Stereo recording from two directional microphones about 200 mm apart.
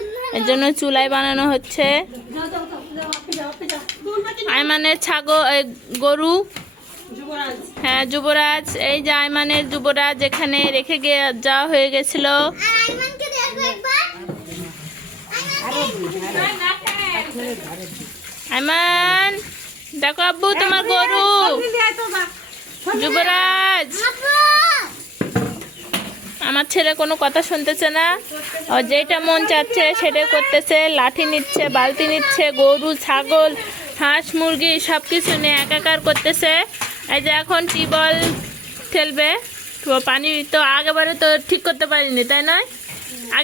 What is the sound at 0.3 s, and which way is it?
Speech, centre (ahead or behind).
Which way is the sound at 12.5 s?
45° left (ahead or behind).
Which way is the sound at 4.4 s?
Centre (ahead or behind).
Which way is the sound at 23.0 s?
Centre (ahead or behind).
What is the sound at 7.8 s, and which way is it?
Speech, 5° right (ahead or behind).